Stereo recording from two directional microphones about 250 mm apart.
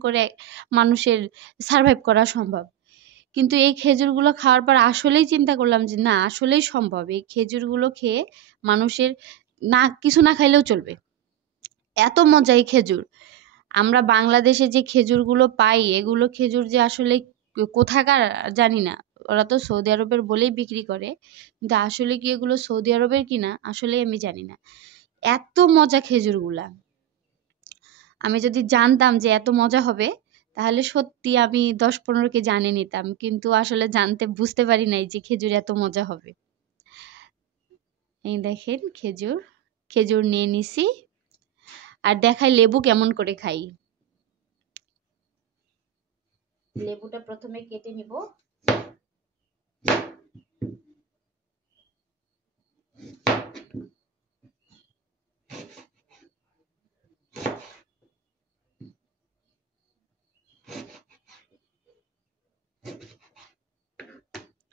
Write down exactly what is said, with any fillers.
করে মানুষের সার্ভাইভ করা সম্ভব। কিন্তু এই খেজুরগুলো খাওয়ার পর আসলেই চিন্তা করলাম যে না, আসলেই সম্ভব। এই খেজুরগুলো খেয়ে মানুষের না কিছু না খাইলেও চলবে, এত মজা এই খেজুর। আমরা বাংলাদেশে যে খেজুরগুলো পাই, এগুলো খেজুর যে আসলে কোথাকার জানি না, ওরা তো সৌদি আরবের বলেই বিক্রি করে, কিন্তু আসলে কি এগুলো সৌদি আরবের কিনা আসলে আমি জানি না। এত মজা খেজুরগুলা, আমি যদি জানতাম যে এত মজা হবে তাহলে সত্যি আমি দশ পনেরো কেজি আনে নিতাম, কিন্তু আসলে জানতে বুঝতে পারি নাই যে খেজুর এত মজা হবে। এই দেখেন খেজুর খেজুর নিয়ে নিছি, আর দেখাই লেবু কেমন করে খাই। লেবুটা প্রথমে কেটে নিব।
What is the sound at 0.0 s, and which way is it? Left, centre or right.
A woman's voice, right.